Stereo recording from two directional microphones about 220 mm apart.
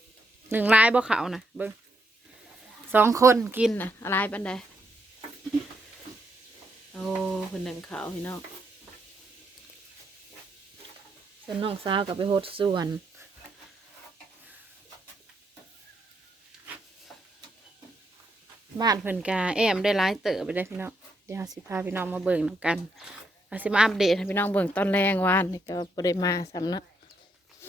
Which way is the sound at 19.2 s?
5° right (ahead or behind).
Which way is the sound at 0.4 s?
10° right (ahead or behind).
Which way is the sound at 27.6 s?
10° left (ahead or behind).